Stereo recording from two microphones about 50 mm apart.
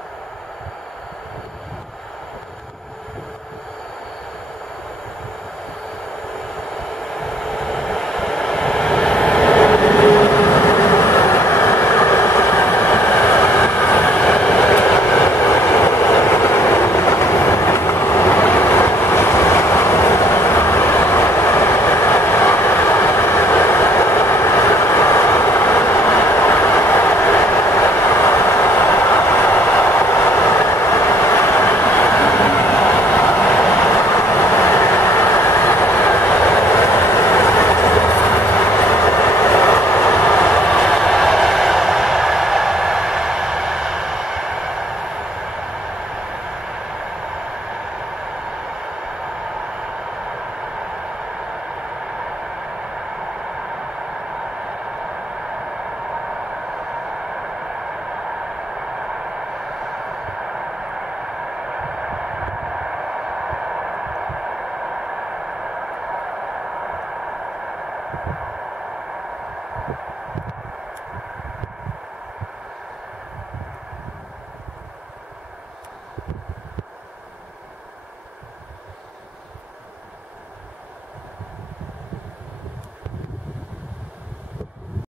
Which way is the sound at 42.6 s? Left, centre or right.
Centre.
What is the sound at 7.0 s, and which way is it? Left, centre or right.
Vehicle, centre.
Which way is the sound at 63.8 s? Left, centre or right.
Centre.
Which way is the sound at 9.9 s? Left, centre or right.
Left.